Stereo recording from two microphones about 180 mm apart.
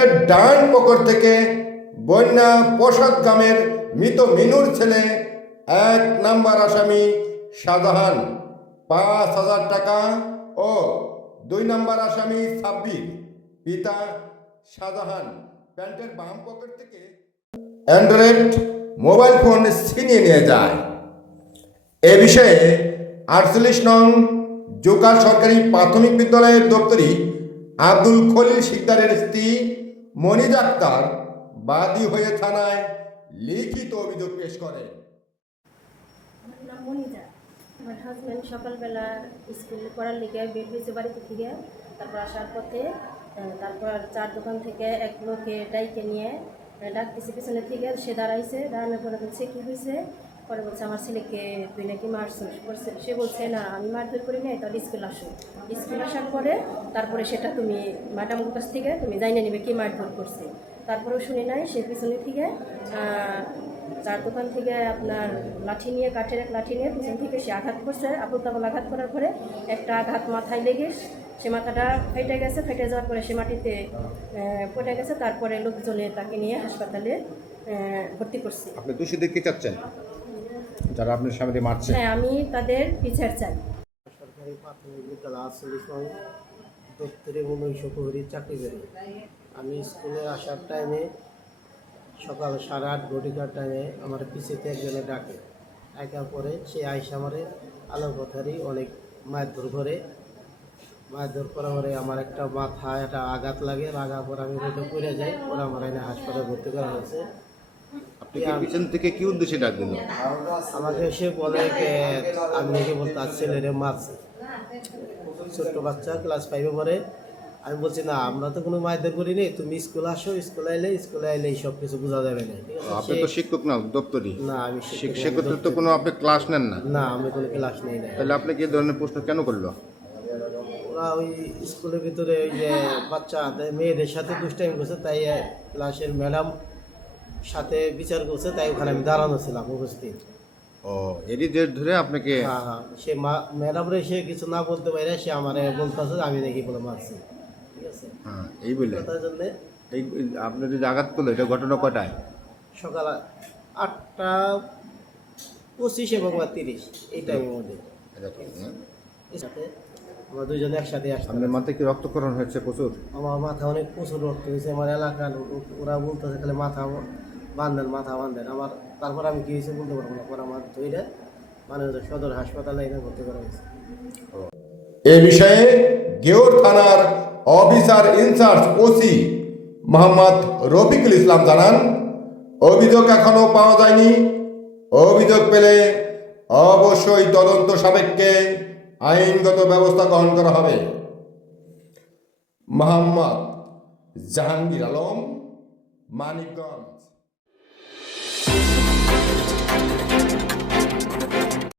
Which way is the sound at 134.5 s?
5° right (ahead or behind).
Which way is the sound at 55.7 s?
10° right (ahead or behind).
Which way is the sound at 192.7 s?
20° left (ahead or behind).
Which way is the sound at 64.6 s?
15° right (ahead or behind).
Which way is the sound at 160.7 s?
Centre (ahead or behind).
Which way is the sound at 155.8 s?
5° right (ahead or behind).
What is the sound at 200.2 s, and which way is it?
Music, centre (ahead or behind).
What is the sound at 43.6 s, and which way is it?
A woman's voice, 15° right (ahead or behind).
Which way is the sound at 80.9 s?
10° left (ahead or behind).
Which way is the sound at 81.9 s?
10° right (ahead or behind).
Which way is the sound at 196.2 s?
20° left (ahead or behind).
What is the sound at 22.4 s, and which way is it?
Mantra, 20° left (ahead or behind).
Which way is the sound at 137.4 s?
Centre (ahead or behind).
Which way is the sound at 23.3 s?
20° left (ahead or behind).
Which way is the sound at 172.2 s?
Centre (ahead or behind).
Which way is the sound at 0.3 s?
25° left (ahead or behind).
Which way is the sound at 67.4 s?
10° right (ahead or behind).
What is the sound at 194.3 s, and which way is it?
A man's voice, 20° left (ahead or behind).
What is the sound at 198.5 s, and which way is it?
Music, centre (ahead or behind).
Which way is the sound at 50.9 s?
10° right (ahead or behind).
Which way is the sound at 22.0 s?
20° left (ahead or behind).